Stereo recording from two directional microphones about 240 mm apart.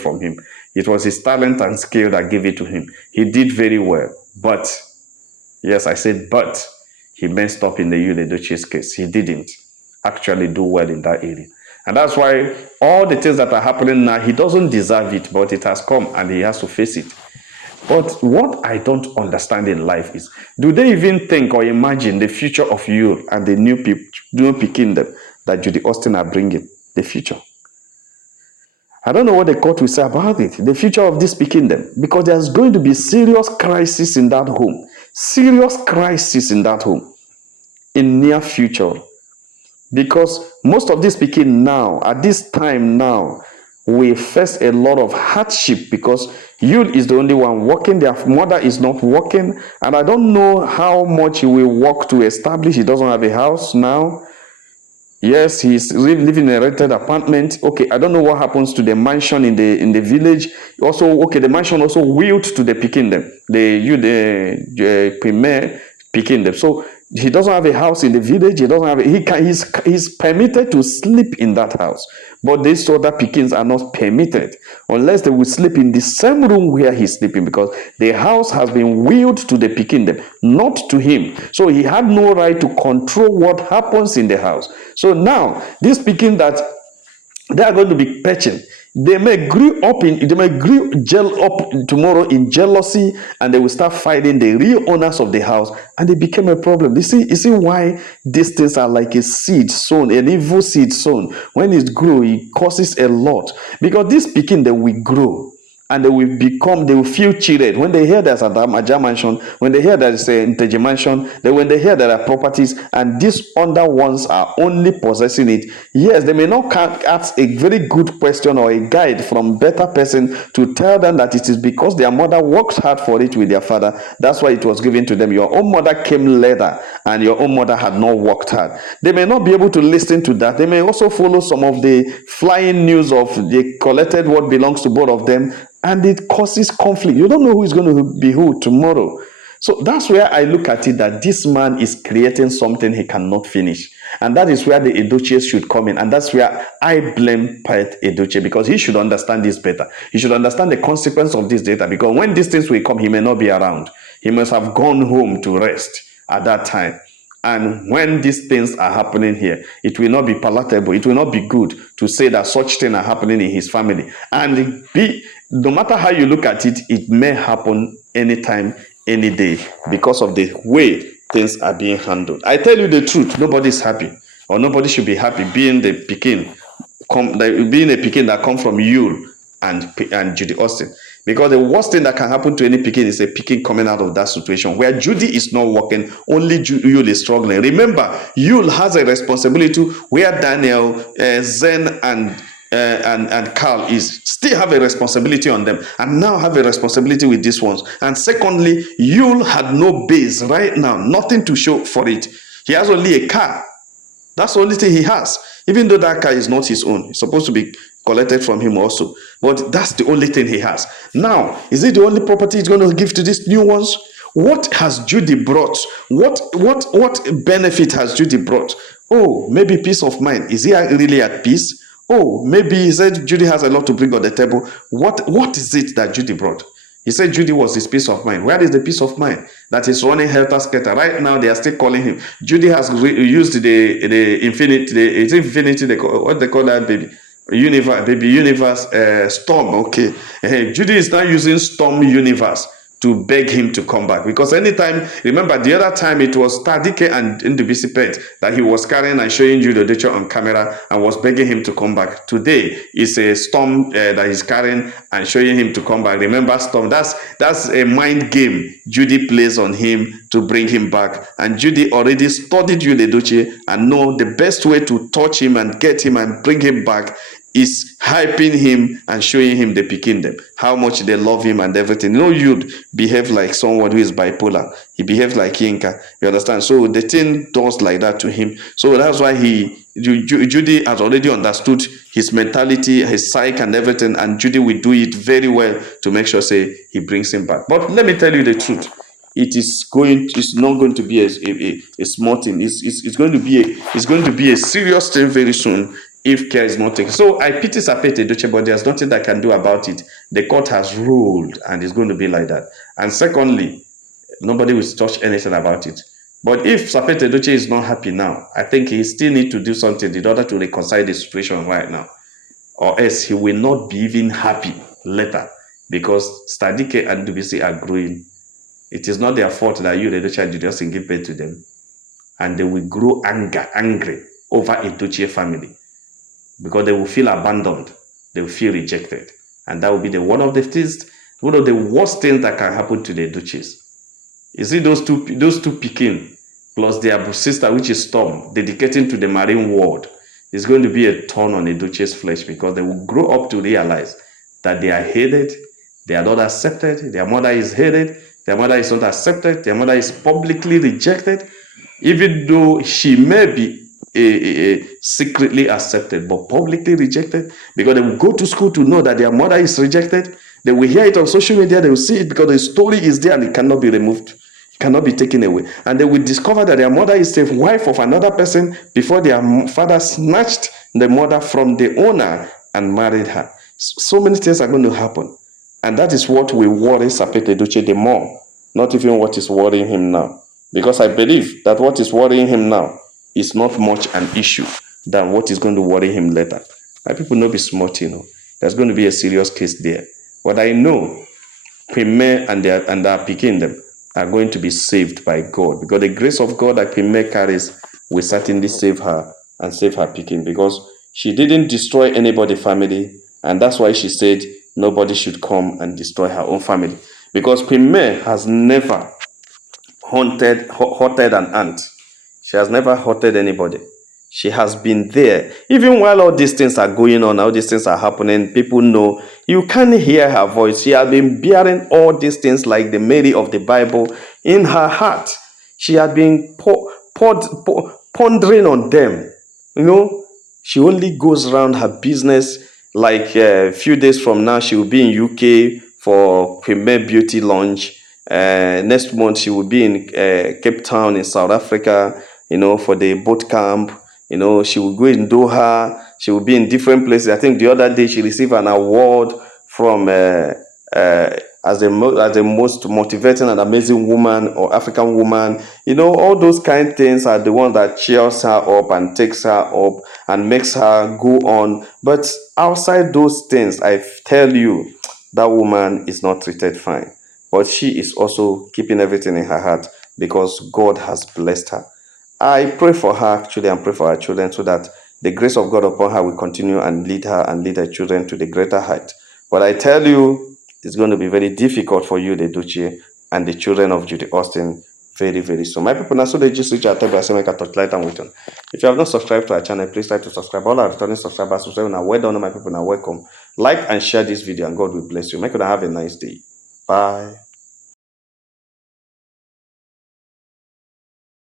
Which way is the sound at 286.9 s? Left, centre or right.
Right.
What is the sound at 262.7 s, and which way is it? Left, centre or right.
Speech, right.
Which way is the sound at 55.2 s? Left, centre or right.
Right.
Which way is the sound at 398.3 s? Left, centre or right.
Right.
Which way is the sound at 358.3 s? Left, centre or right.
Right.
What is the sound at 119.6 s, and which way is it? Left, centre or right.
A man's voice, right.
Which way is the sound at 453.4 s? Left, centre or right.
Right.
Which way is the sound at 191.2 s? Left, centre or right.
Right.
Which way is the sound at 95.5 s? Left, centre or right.
Right.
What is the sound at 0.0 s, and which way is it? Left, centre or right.
A man's voice, right.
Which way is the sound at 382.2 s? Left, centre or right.
Centre.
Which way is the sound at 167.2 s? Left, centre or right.
Right.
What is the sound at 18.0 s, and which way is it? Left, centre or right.
A man's voice, right.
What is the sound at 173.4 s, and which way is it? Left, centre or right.
Speech, right.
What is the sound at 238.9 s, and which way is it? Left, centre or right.
Speech, right.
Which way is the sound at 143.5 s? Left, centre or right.
Right.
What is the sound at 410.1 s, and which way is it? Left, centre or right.
Speech, centre.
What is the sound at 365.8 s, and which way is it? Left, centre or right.
Speech, right.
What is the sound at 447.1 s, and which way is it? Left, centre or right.
Speech, centre.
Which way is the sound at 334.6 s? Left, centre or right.
Right.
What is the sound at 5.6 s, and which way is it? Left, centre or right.
A man's voice, right.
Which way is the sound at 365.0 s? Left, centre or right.
Right.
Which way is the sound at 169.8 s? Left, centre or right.
Centre.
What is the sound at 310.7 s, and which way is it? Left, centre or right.
Speech, right.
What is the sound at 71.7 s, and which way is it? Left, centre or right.
Speech, right.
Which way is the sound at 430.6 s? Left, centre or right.
Centre.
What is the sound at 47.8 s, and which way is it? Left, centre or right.
Speech, right.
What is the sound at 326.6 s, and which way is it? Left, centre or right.
Speech, right.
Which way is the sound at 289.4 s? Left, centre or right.
Right.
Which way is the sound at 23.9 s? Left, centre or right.
Right.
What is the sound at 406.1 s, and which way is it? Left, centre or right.
Speech, centre.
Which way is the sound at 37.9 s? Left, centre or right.
Right.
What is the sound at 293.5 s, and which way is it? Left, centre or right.
Speech, right.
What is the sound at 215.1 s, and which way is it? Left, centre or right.
Speech, right.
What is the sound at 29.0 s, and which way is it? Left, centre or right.
Speech, right.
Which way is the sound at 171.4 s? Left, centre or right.
Right.